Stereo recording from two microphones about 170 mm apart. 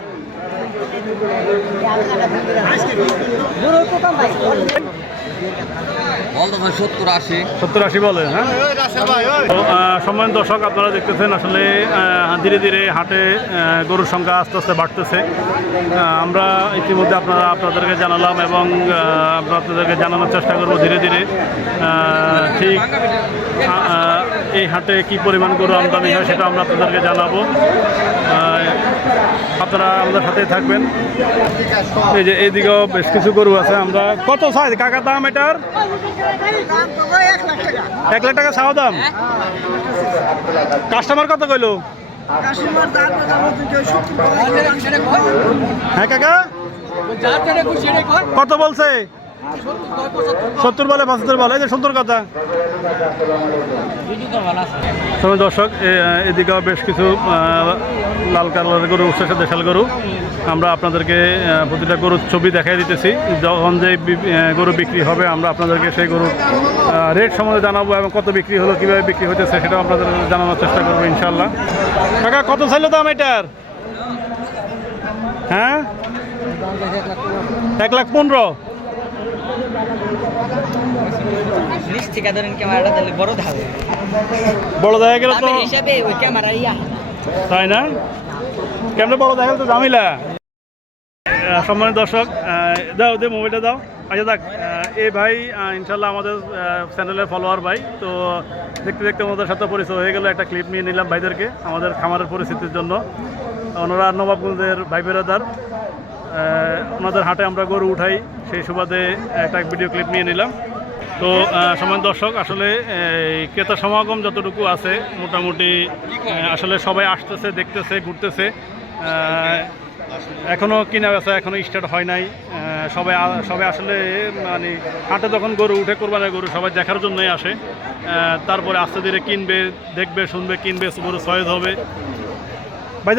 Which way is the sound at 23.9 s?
10° right (ahead or behind).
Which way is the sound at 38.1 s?
15° right (ahead or behind).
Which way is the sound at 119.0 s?
20° right (ahead or behind).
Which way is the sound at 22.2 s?
10° right (ahead or behind).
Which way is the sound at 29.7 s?
15° right (ahead or behind).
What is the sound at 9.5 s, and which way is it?
A man's voice, 10° right (ahead or behind).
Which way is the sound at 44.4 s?
65° right (ahead or behind).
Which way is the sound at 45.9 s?
25° right (ahead or behind).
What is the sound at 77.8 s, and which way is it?
Speech, 10° right (ahead or behind).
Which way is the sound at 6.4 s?
90° right.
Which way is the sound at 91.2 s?
20° right (ahead or behind).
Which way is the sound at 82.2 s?
55° right (ahead or behind).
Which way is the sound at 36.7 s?
90° right.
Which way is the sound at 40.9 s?
Centre (ahead or behind).